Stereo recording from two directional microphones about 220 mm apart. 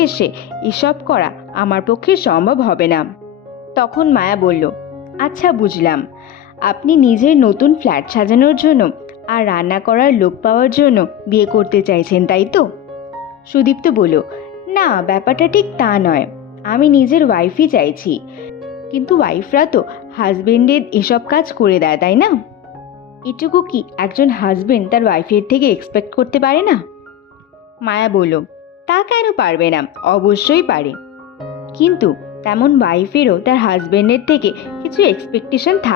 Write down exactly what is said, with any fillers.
এসে এসব করা আমার পক্ষে সম্ভব হবে না। তখন মায়া বলল, আচ্ছা বুঝলাম, আপনি নিজের নতুন ফ্ল্যাট সাজানোর জন্য আর রান্না করার লোক পাওয়ার জন্য বিয়ে করতে চাইছেন, তাই তো? সুদীপ্ত বলল, না, ব্যাপারটা ঠিক তা নয়। আমি নিজের ওয়াইফই চাইছি, কিন্তু ওয়াইফরা তো হাজবেন্ডের এসব কাজ করে দেয়, তাই না? এটুকু কি একজন হাজবেন্ড তার ওয়াইফের থেকে এক্সপেক্ট করতে পারে না? মায়া বলল, তা কেন পারবে না? অবশ্যই পারে, কিন্তু তেমন ওয়াইফেরও তার হাজবেন্ডের থেকে কিছু এক্সপেকটেশন থাকে।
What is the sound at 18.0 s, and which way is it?
Music, 40° left (ahead or behind).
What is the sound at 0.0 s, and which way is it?
A woman's voice, 45° left (ahead or behind).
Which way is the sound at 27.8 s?
50° left (ahead or behind).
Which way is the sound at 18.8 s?
40° left (ahead or behind).